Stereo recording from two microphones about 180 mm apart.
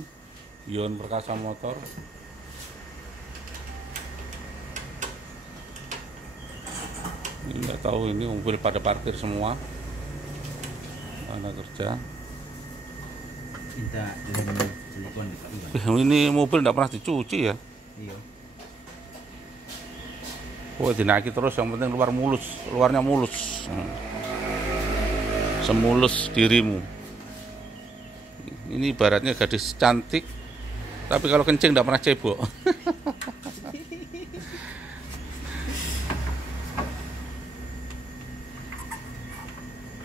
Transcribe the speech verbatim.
Ion Perkasa Motor. Ini nggak tahu ini mobil pada parkir semua. Mana kerja? Ini mobil nggak pernah dicuci ya? Iya. Oh, dinaiki terus, yang penting luar mulus, luarnya mulus. Hmm. Semulus dirimu. Ini ibaratnya gadis cantik, tapi kalau kencing nggak pernah cebok.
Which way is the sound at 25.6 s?
Centre (ahead or behind).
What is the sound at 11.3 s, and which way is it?
Speech, 25° right (ahead or behind).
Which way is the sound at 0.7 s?
35° right (ahead or behind).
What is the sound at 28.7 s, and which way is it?
A man's voice, centre (ahead or behind).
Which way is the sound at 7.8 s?
35° right (ahead or behind).